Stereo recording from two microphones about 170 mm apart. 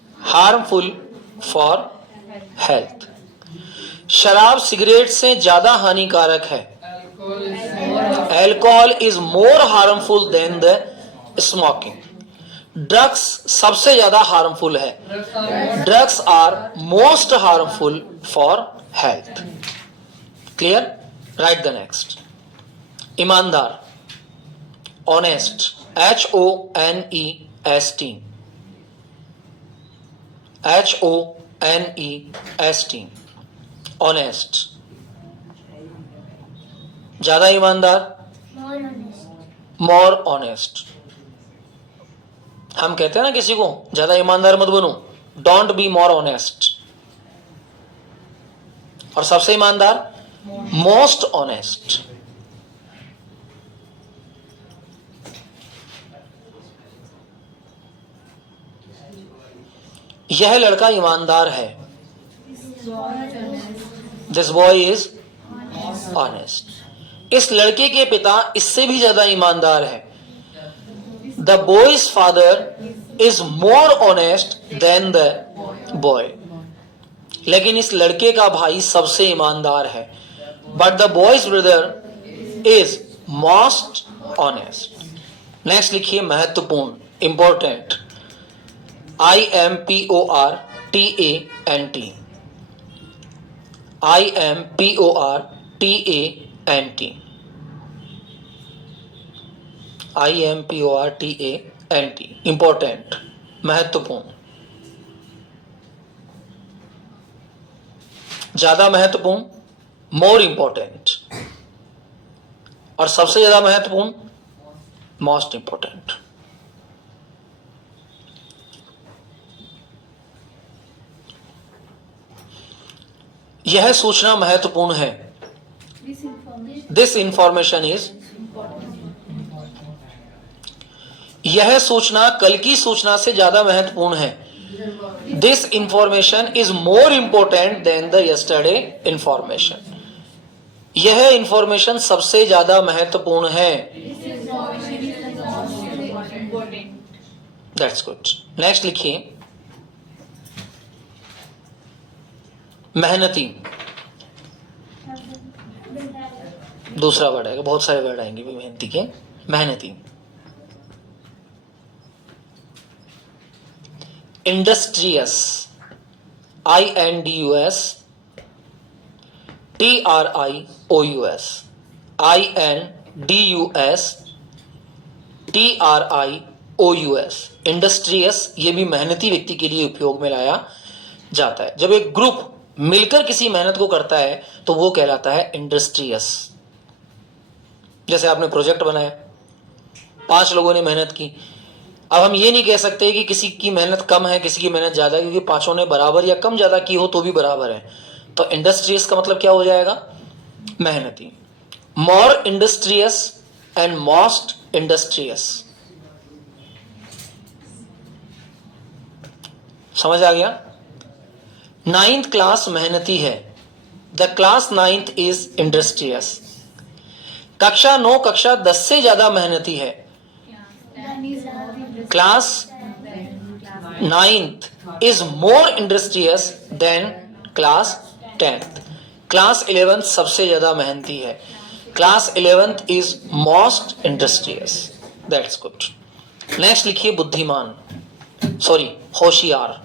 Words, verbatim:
Harmful for health. शराब cigarette से ज्यादा हानिकारक है। Alcohol is more harmful then the smoking. Drugs सबसे ज्यादा हार्मफुल है। Drugs are most harmful for health. Clear? Right the next. ईमानदार, honest, H O N E S T, H O N E S T, honest. ज्यादा ईमानदार, more honest. हम कहते हैं ना किसी को ज्यादा ईमानदार मत बनो, डोंट बी मोर ऑनेस्ट। और सबसे ईमानदार, मोस्ट ऑनेस्ट। यह लड़का ईमानदार है। This boy is honest. इस लड़के के पिता इससे भी ज्यादा ईमानदार है। The boys father is more honest then the boy. लेकिन इस लड़के का भाई सबसे ईमानदार है। But the boys brother is most honest. Next लिखिए, महत्वपूर्ण, important, I am P O R T A N T, I am P O R T A N T, I am P O R T A N T, important, महत्वपूर्ण। ज्यादा महत्वपूर्ण, more important. और सबसे ज्यादा महत्वपूर्ण, most important. यह सूचना महत्वपूर्ण है। दिस इंफॉर्मेशन इज, यह सूचना कल की सूचना से ज्यादा महत्वपूर्ण है। This information is more important then the yesterday information. यह इंफॉर्मेशन सबसे ज्यादा महत्वपूर्ण है। That's good. नेक्स्ट लिखिए, मेहनती, दूसरा वर्ड आएगा, बहुत सारे वर्ड आएंगे भी मेहनती के। मेहनती, industrious, I N D U S T R I O U S, I N D U S T R I O U S, industrious. ये भी मेहनती व्यक्ति के लिए उपयोग में लाया जाता है। जब एक ग्रुप मिलकर किसी मेहनत को करता है तो वो कहलाता है इंडस्ट्रियस। जैसे आपने प्रोजेक्ट बनाया, पांच लोगों ने मेहनत की। अब हम ये नहीं कह सकते कि किसी की मेहनत कम है, किसी की मेहनत ज्यादा है, क्योंकि पांचों ने बराबर या कम ज्यादा की हो तो भी बराबर है। तो इंडस्ट्रियस का मतलब क्या हो जाएगा? मेहनती। मोर इंडस्ट्रियस एंड मोस्ट इंडस्ट्रियस। समझ आ गया? नाइन्थ क्लास मेहनती है। The class ninth is industrious. कक्षा नौ कक्षा दस से ज्यादा मेहनती है। Class ninth is more industrious then class tenth. Class eleventh सबसे ज्यादा मेहनती है। Class eleventh is most industrious. That's good. Next लिखिए, बुद्धिमान, सॉरी होशियार।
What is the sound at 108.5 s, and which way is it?
Speech, 45° right (ahead or behind).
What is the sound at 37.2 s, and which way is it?
Speech, 45° right (ahead or behind).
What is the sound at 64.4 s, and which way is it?
A woman's voice, 45° right (ahead or behind).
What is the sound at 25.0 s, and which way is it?
Speech, 45° right (ahead or behind).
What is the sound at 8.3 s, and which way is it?
A man's voice, 45° right (ahead or behind).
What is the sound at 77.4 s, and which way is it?
Speech, 45° right (ahead or behind).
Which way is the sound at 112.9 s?
45° right (ahead or behind).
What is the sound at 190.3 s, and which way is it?
A man's voice, 45° right (ahead or behind).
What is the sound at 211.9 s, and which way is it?
A woman's voice, 45° right (ahead or behind).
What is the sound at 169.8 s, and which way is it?
Speech, 45° right (ahead or behind).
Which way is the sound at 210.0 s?
45° right (ahead or behind).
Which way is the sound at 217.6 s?
45° right (ahead or behind).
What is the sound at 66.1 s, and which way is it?
A woman's voice, 45° right (ahead or behind).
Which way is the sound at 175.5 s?
45° right (ahead or behind).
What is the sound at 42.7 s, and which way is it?
Speech, 45° right (ahead or behind).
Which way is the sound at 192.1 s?
45° right (ahead or behind).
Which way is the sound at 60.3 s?
45° right (ahead or behind).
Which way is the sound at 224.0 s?
45° right (ahead or behind).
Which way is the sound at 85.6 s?
45° right (ahead or behind).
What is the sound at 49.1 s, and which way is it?
A woman's voice, 45° right (ahead or behind).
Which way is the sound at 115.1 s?
45° right (ahead or behind).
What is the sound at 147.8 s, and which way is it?
Speech, 45° right (ahead or behind).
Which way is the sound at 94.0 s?
45° right (ahead or behind).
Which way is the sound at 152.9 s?
45° right (ahead or behind).